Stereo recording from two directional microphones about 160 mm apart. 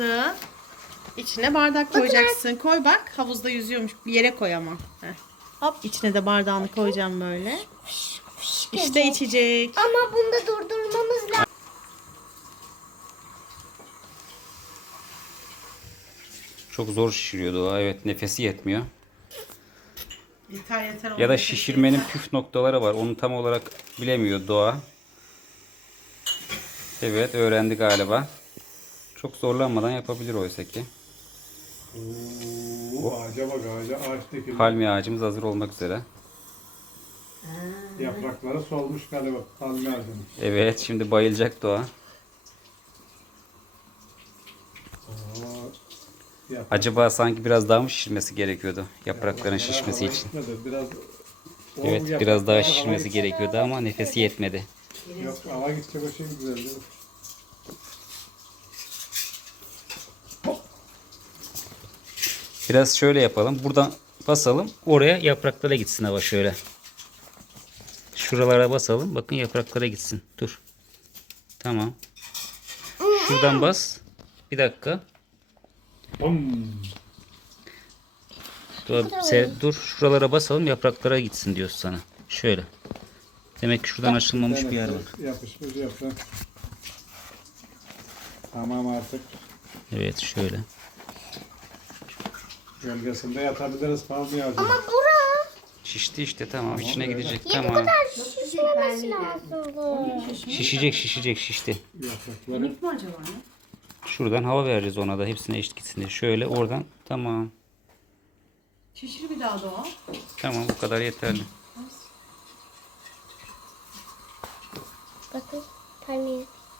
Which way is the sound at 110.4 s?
Centre (ahead or behind).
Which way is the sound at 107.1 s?
5° right (ahead or behind).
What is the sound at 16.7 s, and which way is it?
Speech, 5° right (ahead or behind).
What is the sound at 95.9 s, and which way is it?
Speech, 15° right (ahead or behind).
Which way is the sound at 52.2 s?
10° right (ahead or behind).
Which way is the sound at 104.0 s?
10° right (ahead or behind).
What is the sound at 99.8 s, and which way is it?
A child's voice, 35° right (ahead or behind).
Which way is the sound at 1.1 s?
30° right (ahead or behind).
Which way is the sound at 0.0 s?
35° right (ahead or behind).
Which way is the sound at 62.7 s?
20° right (ahead or behind).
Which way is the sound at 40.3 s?
5° right (ahead or behind).